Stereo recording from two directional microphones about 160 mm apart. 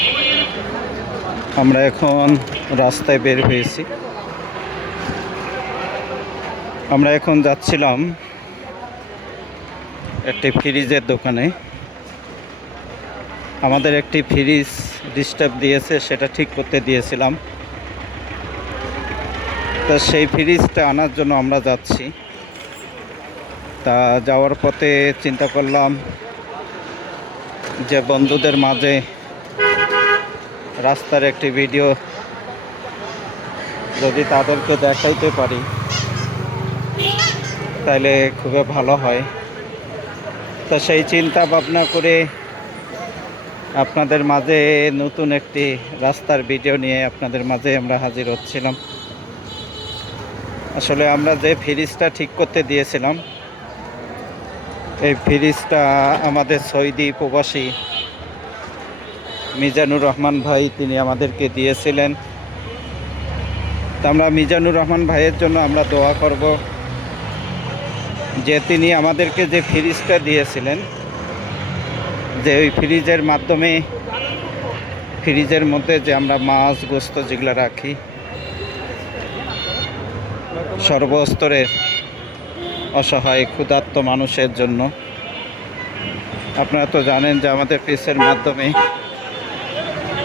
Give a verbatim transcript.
আমরা এখন রাস্তায় বের হয়েছি। আমরা এখন যাচ্ছিলাম একটি ফ্রিজের দোকানে। আমাদের একটি ফ্রিজ ডিস্টার্ব দিয়েছে, সেটা ঠিক করতে দিয়েছিলাম। তা সেই ফ্রিজটা আনার জন্য আমরা যাচ্ছি। তা যাওয়ার পথে চিন্তা করলাম যে বন্ধুদের মাঝে রাস্তার একটি ভিডিও যদি তাদেরকে দেখাইতে পারি তাহলে খুবই ভালো হয়। তা সেই চিন্তা ভাবনা করে আপনাদের মাঝে নতুন একটি রাস্তার ভিডিও নিয়ে আপনাদের মাঝে আমরা হাজির হচ্ছিলাম। আসলে আমরা যে ফ্রিজটা ঠিক করতে দিয়েছিলাম, এই ফ্রিজটা আমাদের সৌদি প্রবাসী মিজানুর রহমান ভাই তিনি আমাদেরকে দিয়েছিলেন। তা আমরা মিজানুর রহমান ভাইয়ের জন্য আমরা দোয়া করব যে তিনি আমাদেরকে যে ফ্রিজটা দিয়েছিলেন, যে ওই ফ্রিজের মাধ্যমে ফ্রিজের মধ্যে যে আমরা মাছ গোস্ত যেগুলো রাখি সর্বস্তরের অসহায় ক্ষুধার্ত মানুষের জন্য। আপনারা তো জানেন যে আমাদের ফ্রিজের মাধ্যমে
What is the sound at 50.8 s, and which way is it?
Speech, 75° left (ahead or behind).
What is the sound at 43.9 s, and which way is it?
Speech, 55° left (ahead or behind).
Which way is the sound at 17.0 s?
70° left (ahead or behind).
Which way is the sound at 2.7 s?
70° left (ahead or behind).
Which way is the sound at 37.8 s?
65° left (ahead or behind).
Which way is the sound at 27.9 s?
80° left.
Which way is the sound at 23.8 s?
90° left.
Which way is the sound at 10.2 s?
90° left.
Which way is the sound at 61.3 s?
55° left (ahead or behind).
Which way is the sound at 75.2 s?
70° left (ahead or behind).